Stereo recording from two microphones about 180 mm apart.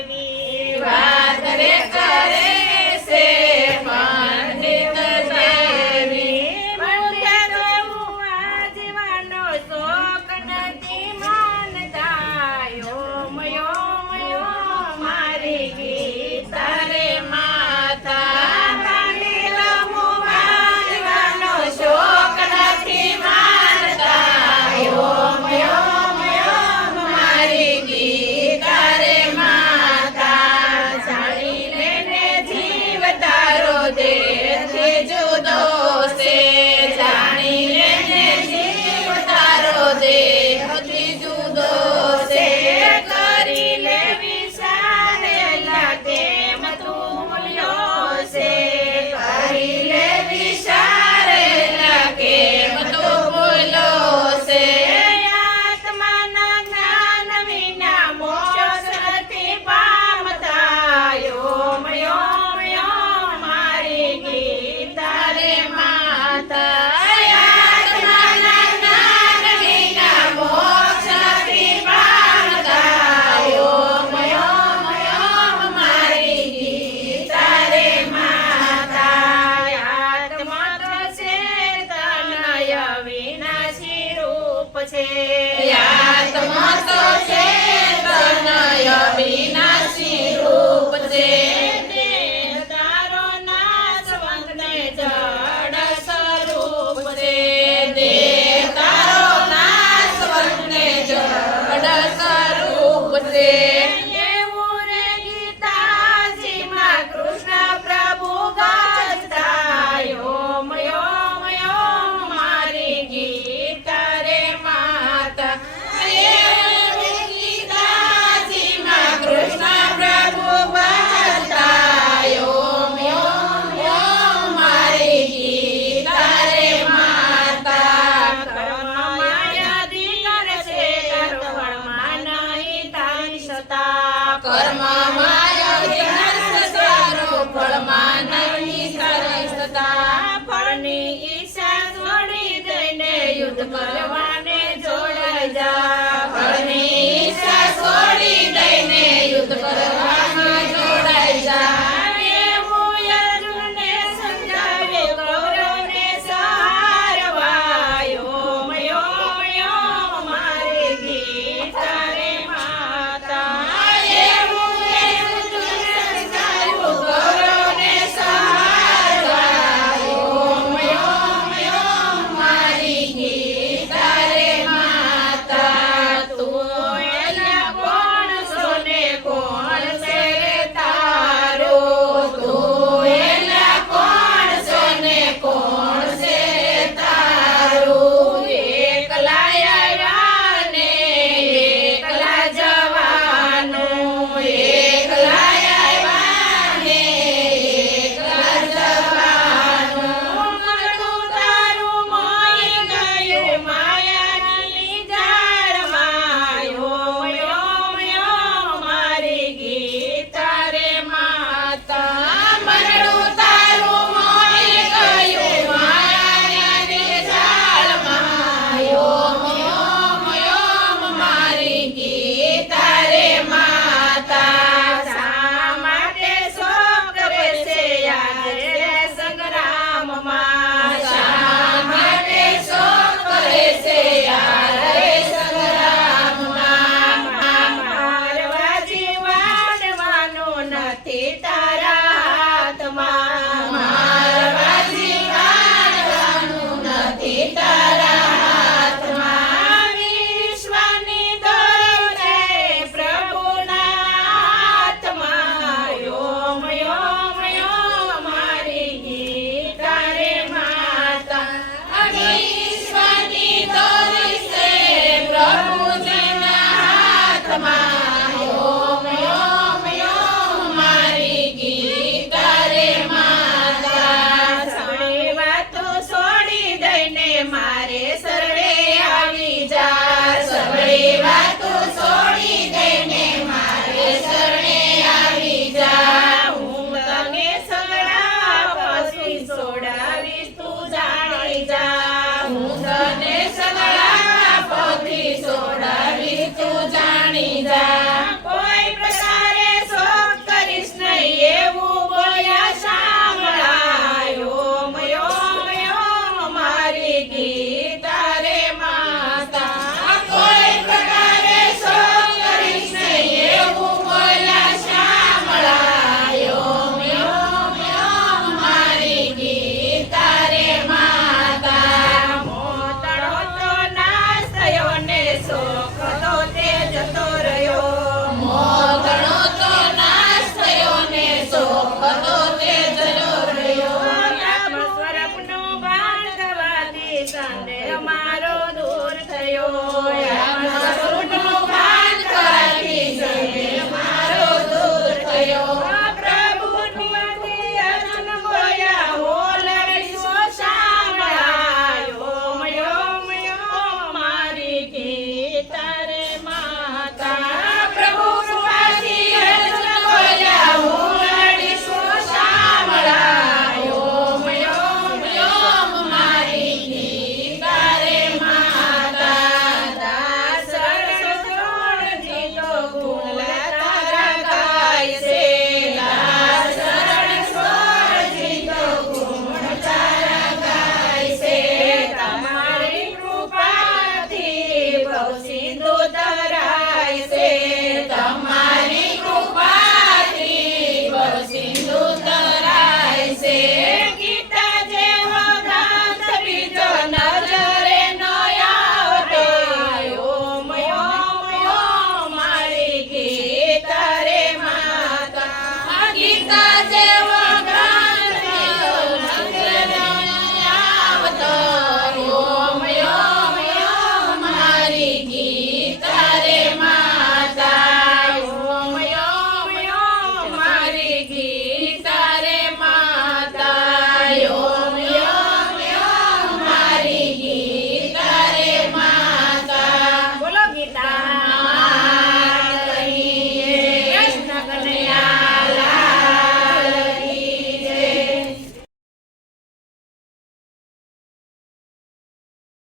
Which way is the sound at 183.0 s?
Centre (ahead or behind).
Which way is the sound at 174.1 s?
20° right (ahead or behind).